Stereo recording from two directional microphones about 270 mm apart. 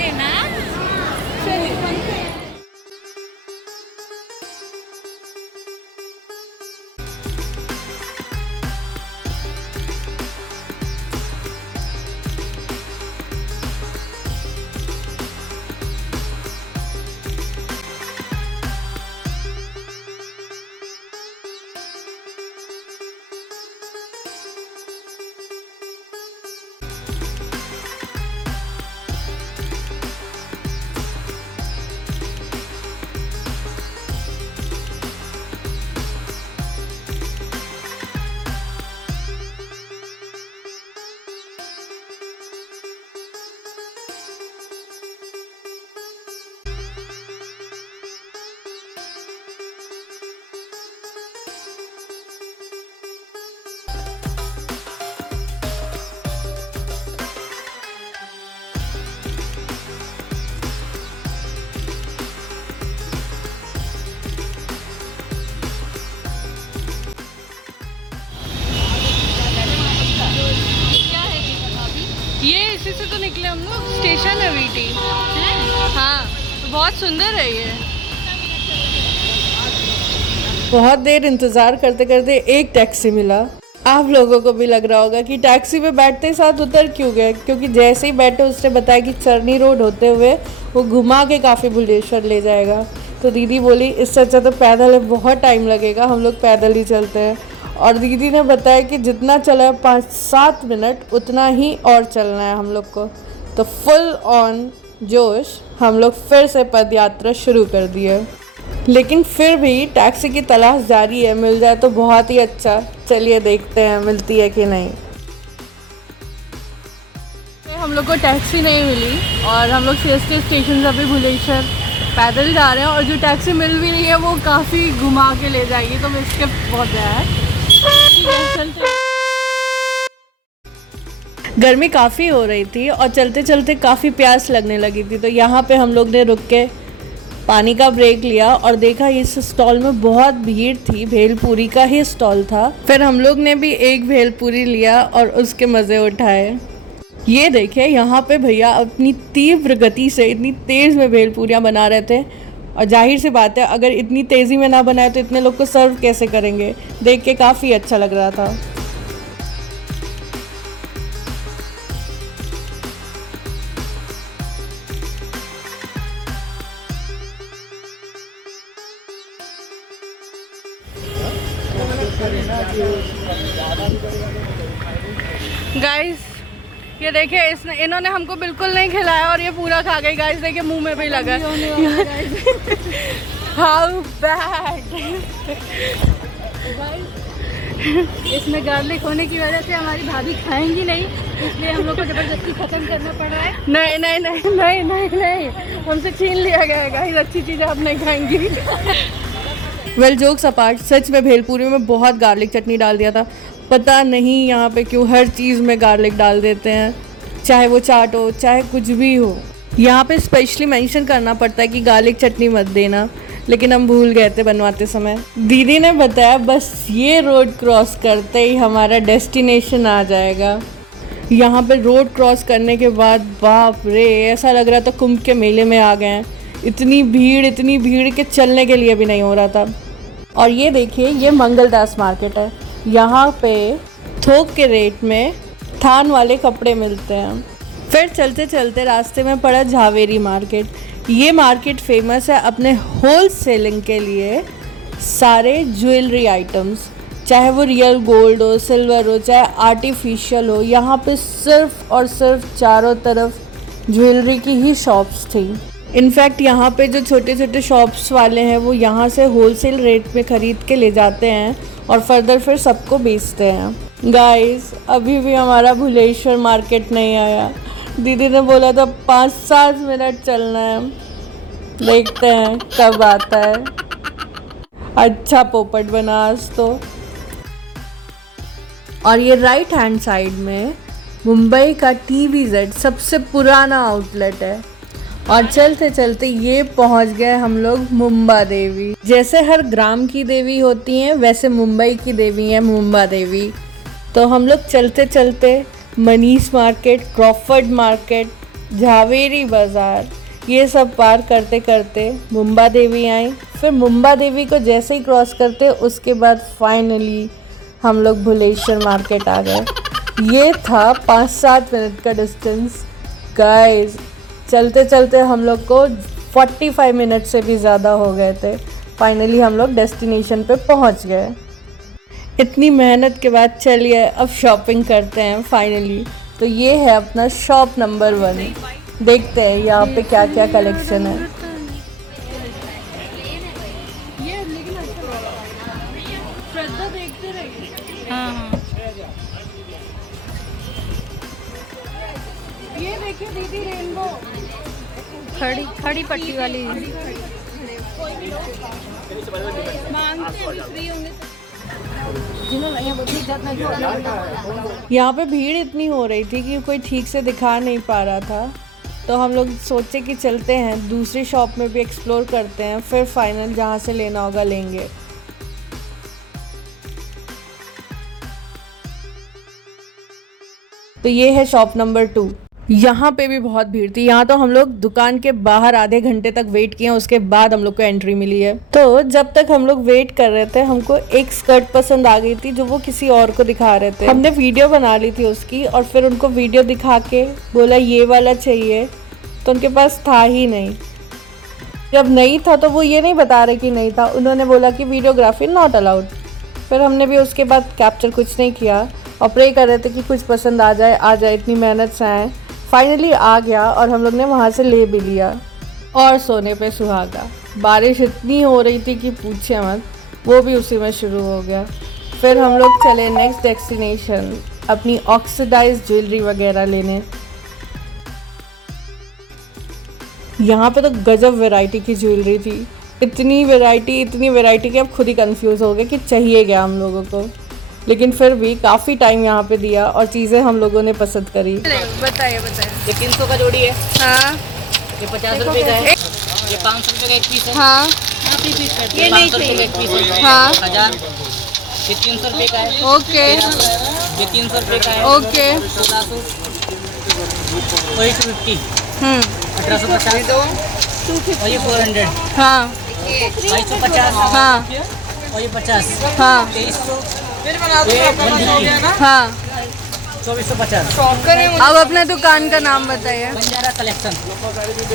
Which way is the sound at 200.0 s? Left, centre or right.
Right.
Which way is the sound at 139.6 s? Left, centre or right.
Right.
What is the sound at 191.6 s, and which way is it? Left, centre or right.
Speech, centre.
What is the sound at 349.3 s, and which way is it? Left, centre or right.
Chatter, centre.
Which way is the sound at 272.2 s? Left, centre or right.
Centre.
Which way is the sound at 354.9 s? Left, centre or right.
Right.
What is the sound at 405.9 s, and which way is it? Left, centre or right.
A woman's voice, centre.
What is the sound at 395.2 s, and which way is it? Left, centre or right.
A woman's voice, centre.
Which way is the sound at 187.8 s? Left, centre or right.
Centre.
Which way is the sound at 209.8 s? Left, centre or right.
Right.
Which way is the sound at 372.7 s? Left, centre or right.
Right.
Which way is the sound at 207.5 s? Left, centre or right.
Right.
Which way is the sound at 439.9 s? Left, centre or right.
Centre.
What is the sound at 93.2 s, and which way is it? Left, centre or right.
A woman's voice, right.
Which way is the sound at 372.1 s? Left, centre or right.
Centre.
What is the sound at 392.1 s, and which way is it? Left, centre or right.
A woman's voice, centre.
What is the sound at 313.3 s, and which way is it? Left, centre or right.
A woman's voice, centre.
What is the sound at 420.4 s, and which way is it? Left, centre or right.
A woman's voice, right.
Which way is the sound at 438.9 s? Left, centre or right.
Right.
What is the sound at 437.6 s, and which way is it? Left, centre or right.
Speech, centre.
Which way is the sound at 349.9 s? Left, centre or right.
Left.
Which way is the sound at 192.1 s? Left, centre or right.
Centre.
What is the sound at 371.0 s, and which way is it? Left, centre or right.
A woman's voice, centre.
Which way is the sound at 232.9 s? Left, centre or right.
Centre.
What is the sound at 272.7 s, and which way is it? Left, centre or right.
Speech, centre.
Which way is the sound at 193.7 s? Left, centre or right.
Centre.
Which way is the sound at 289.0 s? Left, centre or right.
Right.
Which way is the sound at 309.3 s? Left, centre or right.
Centre.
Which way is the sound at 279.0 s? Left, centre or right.
Centre.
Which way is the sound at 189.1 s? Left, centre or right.
Centre.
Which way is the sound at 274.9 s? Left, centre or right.
Centre.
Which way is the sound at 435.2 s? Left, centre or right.
Centre.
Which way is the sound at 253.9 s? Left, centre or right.
Centre.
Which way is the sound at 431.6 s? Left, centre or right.
Centre.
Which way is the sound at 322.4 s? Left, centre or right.
Right.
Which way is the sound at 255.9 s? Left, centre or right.
Right.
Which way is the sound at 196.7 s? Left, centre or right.
Centre.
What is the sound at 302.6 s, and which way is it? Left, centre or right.
A woman's voice, right.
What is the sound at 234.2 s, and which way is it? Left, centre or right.
Speech, right.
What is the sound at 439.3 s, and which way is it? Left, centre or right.
A woman's voice, centre.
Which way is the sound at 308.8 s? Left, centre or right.
Centre.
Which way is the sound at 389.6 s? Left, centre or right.
Right.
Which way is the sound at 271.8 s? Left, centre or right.
Centre.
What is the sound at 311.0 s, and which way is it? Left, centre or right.
A woman's voice, centre.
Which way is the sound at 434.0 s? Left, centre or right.
Centre.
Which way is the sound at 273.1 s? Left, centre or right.
Centre.